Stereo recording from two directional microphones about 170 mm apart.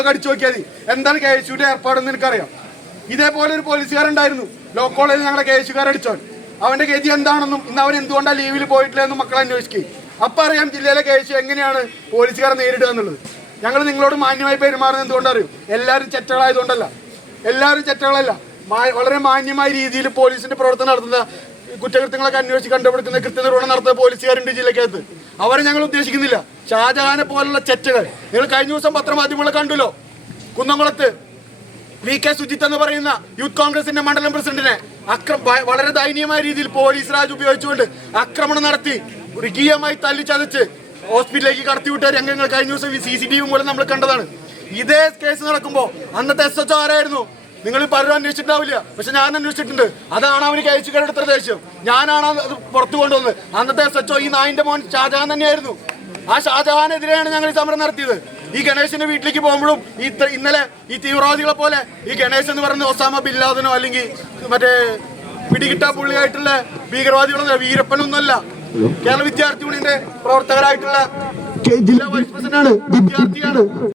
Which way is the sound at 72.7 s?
20° left (ahead or behind).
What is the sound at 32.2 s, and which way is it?
A man's voice, centre (ahead or behind).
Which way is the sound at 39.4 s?
Centre (ahead or behind).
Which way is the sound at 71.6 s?
15° left (ahead or behind).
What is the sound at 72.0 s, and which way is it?
A man's voice, 5° left (ahead or behind).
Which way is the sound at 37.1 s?
5° left (ahead or behind).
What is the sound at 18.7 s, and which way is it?
A man's voice, 5° left (ahead or behind).